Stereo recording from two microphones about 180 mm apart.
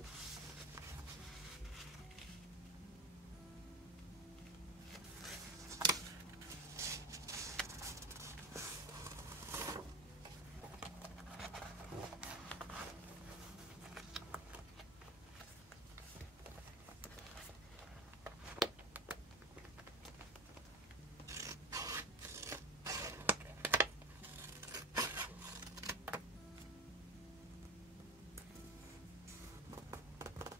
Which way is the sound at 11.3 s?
Centre (ahead or behind).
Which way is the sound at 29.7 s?
15° right (ahead or behind).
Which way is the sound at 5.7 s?
20° right (ahead or behind).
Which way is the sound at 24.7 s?
20° right (ahead or behind).